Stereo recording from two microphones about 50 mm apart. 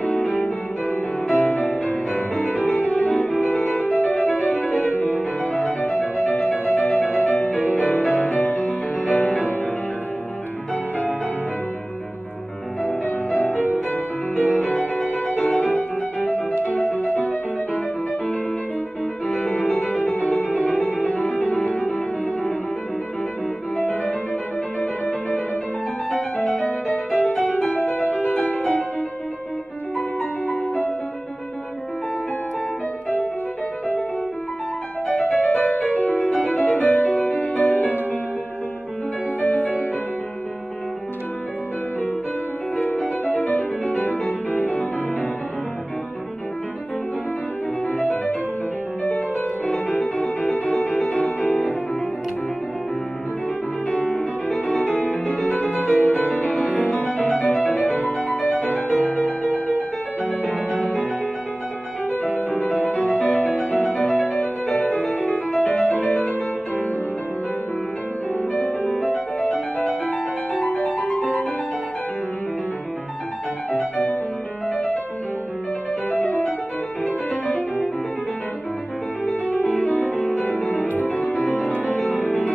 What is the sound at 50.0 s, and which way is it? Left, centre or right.
Music, left.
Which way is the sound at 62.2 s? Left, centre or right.
Left.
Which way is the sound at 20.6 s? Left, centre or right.
Left.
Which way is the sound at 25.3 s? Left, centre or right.
Left.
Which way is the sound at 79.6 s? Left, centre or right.
Left.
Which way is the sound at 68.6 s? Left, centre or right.
Left.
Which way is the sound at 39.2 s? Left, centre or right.
Left.